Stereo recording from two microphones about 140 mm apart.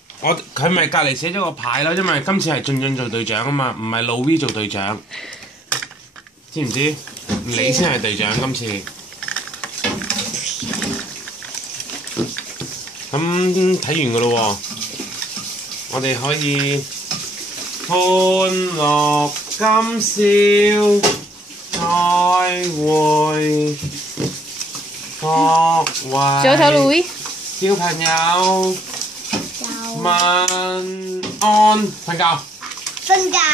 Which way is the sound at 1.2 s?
35° left (ahead or behind).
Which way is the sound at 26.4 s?
5° left (ahead or behind).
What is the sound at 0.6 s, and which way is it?
Speech, 50° left (ahead or behind).